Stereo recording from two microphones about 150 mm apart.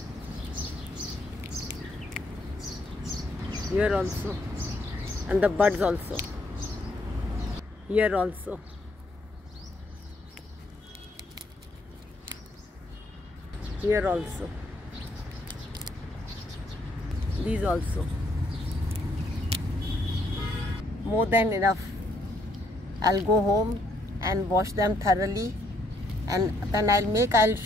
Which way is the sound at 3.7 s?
10° right (ahead or behind).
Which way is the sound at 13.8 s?
15° right (ahead or behind).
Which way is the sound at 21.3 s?
15° right (ahead or behind).